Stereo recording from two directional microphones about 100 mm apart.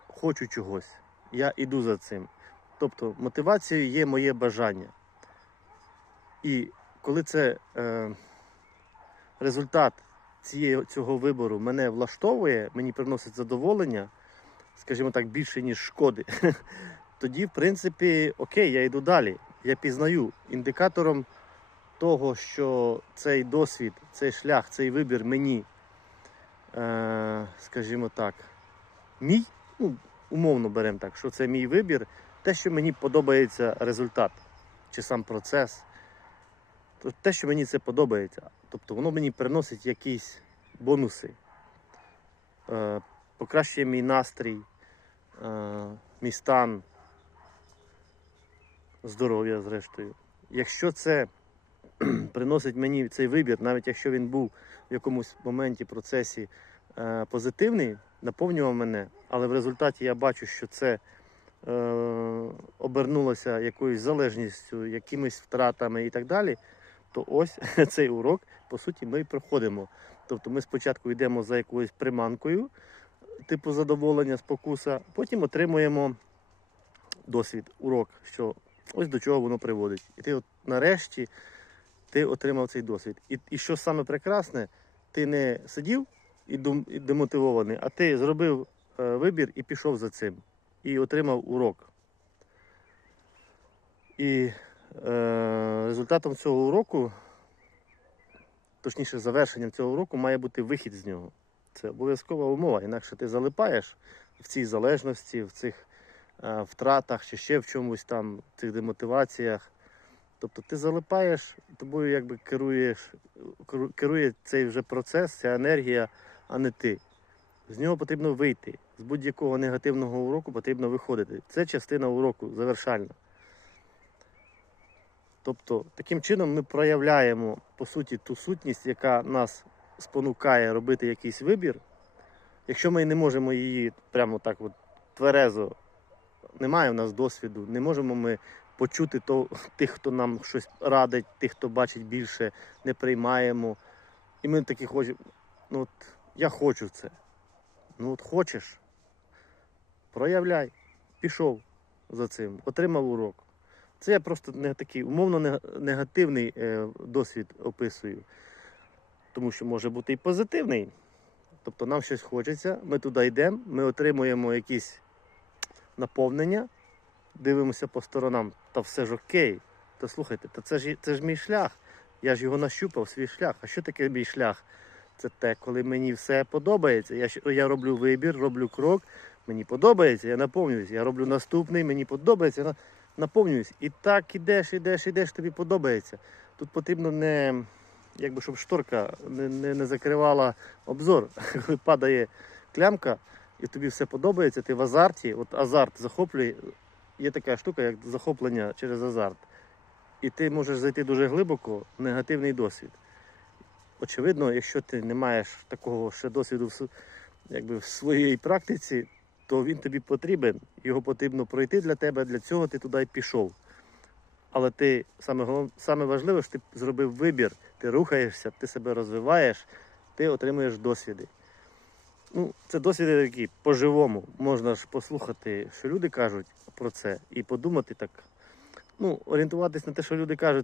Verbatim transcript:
хочу чогось, я йду за цим. Тобто мотивацією є моє бажання. І коли це е, результат цієї, цього вибору мене влаштовує, мені приносить задоволення, скажімо так, більше, ніж шкоди, тоді, в принципі, окей, я йду далі. Я пізнаю. Індикатором того, що цей досвід, цей шлях, цей вибір мені, е, скажімо так, мій, ну, умовно беремо так, що це мій вибір, те, що мені подобається результат, чи сам процес, то те, що мені це подобається. Тобто воно мені приносить якісь бонуси, е, покращує мій настрій, е, мій стан, здоров'я, зрештою. Якщо це приносить мені цей вибір, навіть якщо він був в якомусь моменті, процесі е, позитивний, наповнював мене, але в результаті я бачу, що це е, обернулося якоюсь залежністю, якимись втратами і так далі, то ось цей урок, по суті, ми проходимо. Тобто ми спочатку йдемо за якоюсь приманкою, типу задоволення, спокуса, потім отримуємо досвід, урок, що ось до чого воно приводить. І ти от нарешті ти отримав цей досвід. І, і що саме прекрасне, ти не сидів і, дум, і демотивований, а ти зробив е, вибір і пішов за цим. І отримав урок. І е, результатом цього уроку, точніше завершенням цього уроку, має бути вихід з нього. Це обов'язкова умова, інакше ти залипаєш в цій залежності, в цих е, втратах чи ще в чомусь там, в цих демотиваціях. Тобто ти залипаєш, тобою якби керуєш, керує цей вже процес, ця енергія, а не ти. З нього потрібно вийти. З будь-якого негативного уроку потрібно виходити. Це частина уроку, завершальна. Тобто таким чином ми проявляємо, по суті, ту сутність, яка нас спонукає робити якийсь вибір. Якщо ми не можемо її прямо так от тверезо, немає в нас досвіду, не можемо ми почути то, тих, хто нам щось радить, тих, хто бачить більше, не приймаємо. І ми такі хочемо, ну от я хочу це. Ну от хочеш, проявляй, пішов за цим, отримав урок. Це я просто не такий умовно негативний е, досвід описую. Тому що може бути і позитивний. Тобто нам щось хочеться, ми туди йдемо, ми отримуємо якісь наповнення, дивимося по сторонам, та все ж окей. Та слухайте, та це ж, це ж мій шлях. Я ж його нащупав, свій шлях. А що таке мій шлях? Це те, коли мені все подобається. Я, я роблю вибір, роблю крок, мені подобається, я наповнююсь. Я роблю наступний, мені подобається, я наповнююсь. І так ідеш, ідеш, ідеш, тобі подобається. Тут потрібно не, якби, щоб шторка не, не, не закривала обзор. Коли падає клямка і тобі все подобається, ти в азарті, от азарт захоплює. Є така штука, як захоплення через азарт. І ти можеш зайти дуже глибоко в негативний досвід. Очевидно, якщо ти не маєш такого ще досвіду в, якби, в своїй практиці, то він тобі потрібен. Його потрібно пройти для тебе, для цього ти туди й пішов. Але ти, саме, голов... саме важливе, що ти зробив вибір, ти рухаєшся, ти себе розвиваєш, ти отримуєш досвіди. Ну, це досвіди такі, по-живому. Можна ж послухати, що люди кажуть про це, і подумати так. Ну, орієнтуватись на те, що люди кажуть,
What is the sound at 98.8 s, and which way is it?
Speech, 30° right (ahead or behind).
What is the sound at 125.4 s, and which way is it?
Speech, 35° right (ahead or behind).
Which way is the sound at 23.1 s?
30° right (ahead or behind).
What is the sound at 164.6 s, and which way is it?
Speech, 30° right (ahead or behind).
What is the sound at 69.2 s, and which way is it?
Speech, 35° right (ahead or behind).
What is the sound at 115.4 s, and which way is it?
Speech, 20° right (ahead or behind).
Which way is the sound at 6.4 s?
30° right (ahead or behind).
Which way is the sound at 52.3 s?
20° right (ahead or behind).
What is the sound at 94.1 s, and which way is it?
Speech, 25° right (ahead or behind).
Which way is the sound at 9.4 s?
25° right (ahead or behind).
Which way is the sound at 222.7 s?
20° right (ahead or behind).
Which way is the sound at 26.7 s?
35° right (ahead or behind).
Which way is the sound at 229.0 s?
35° right (ahead or behind).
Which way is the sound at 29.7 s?
40° right (ahead or behind).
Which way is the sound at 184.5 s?
25° right (ahead or behind).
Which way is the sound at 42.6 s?
35° right (ahead or behind).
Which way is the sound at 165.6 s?
20° right (ahead or behind).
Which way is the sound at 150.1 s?
35° right (ahead or behind).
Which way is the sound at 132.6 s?
35° right (ahead or behind).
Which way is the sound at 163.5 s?
35° right (ahead or behind).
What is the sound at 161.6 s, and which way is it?
Speech, 35° right (ahead or behind).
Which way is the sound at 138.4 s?
30° right (ahead or behind).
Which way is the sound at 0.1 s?
30° right (ahead or behind).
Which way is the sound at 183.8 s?
20° right (ahead or behind).